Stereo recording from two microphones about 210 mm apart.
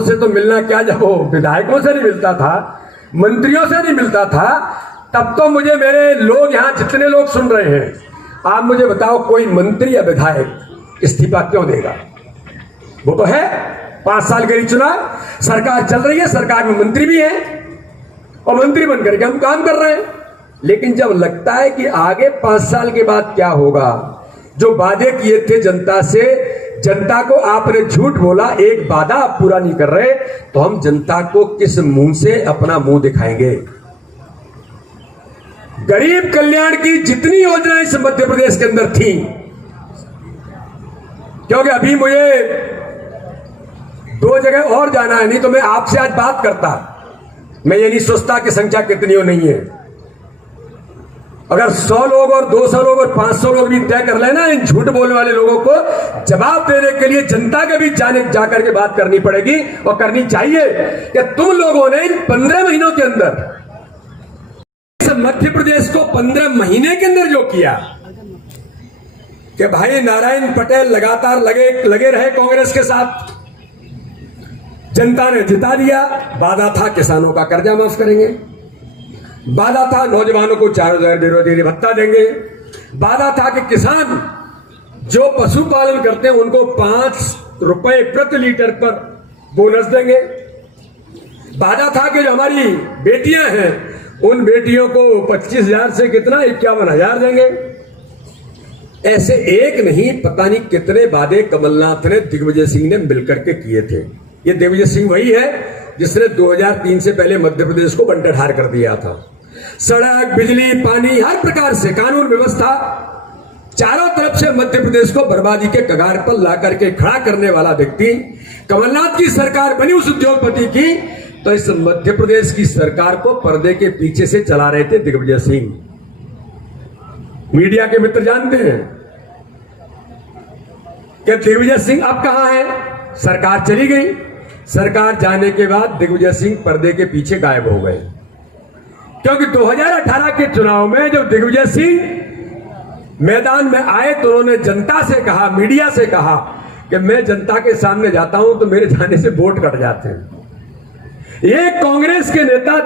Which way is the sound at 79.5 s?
50° left (ahead or behind).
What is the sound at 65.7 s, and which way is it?
A man's voice, 50° left (ahead or behind).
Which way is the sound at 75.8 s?
50° left (ahead or behind).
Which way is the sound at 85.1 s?
50° left (ahead or behind).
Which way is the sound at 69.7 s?
50° left (ahead or behind).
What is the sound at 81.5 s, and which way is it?
A man's voice, 50° left (ahead or behind).